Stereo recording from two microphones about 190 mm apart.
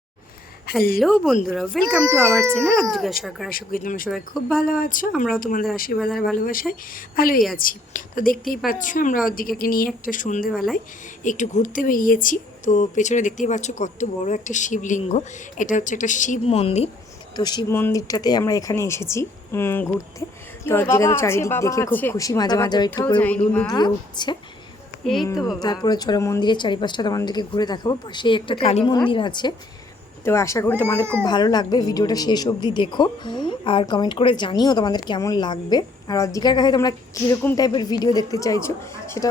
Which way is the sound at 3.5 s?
45° left (ahead or behind).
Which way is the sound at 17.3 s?
25° left (ahead or behind).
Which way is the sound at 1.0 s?
Centre (ahead or behind).